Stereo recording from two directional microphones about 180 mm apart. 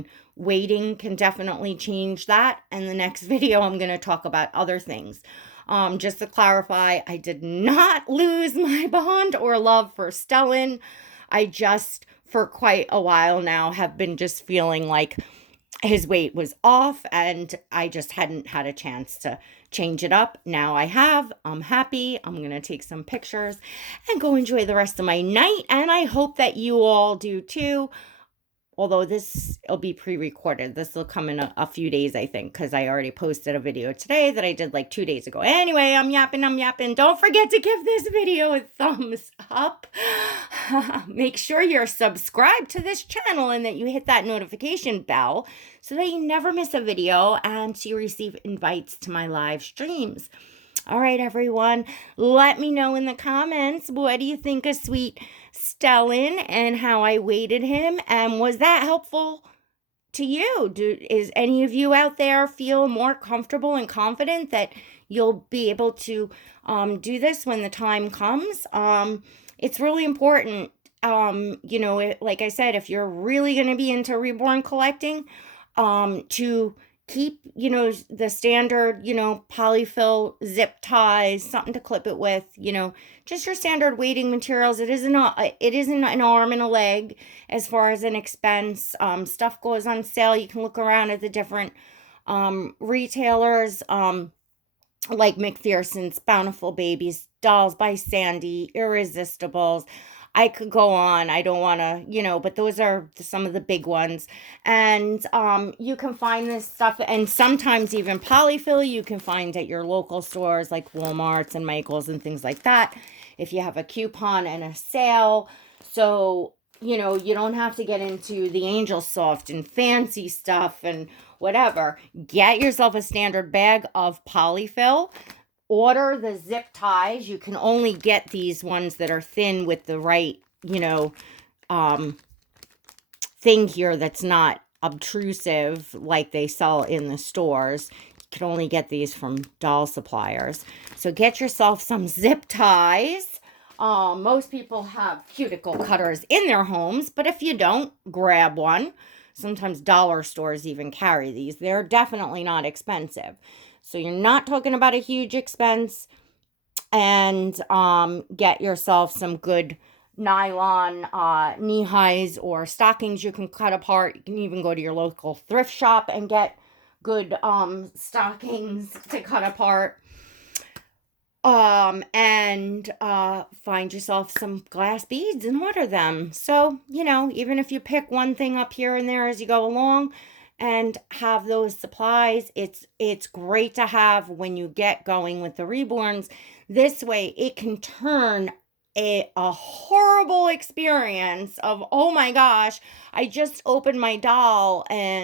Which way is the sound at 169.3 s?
55° right (ahead or behind).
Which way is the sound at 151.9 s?
35° right (ahead or behind).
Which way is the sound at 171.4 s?
50° right (ahead or behind).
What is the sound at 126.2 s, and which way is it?
A woman's voice, centre (ahead or behind).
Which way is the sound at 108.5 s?
40° right (ahead or behind).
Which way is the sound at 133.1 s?
40° right (ahead or behind).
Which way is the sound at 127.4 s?
30° right (ahead or behind).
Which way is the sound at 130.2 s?
40° right (ahead or behind).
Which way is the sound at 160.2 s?
10° right (ahead or behind).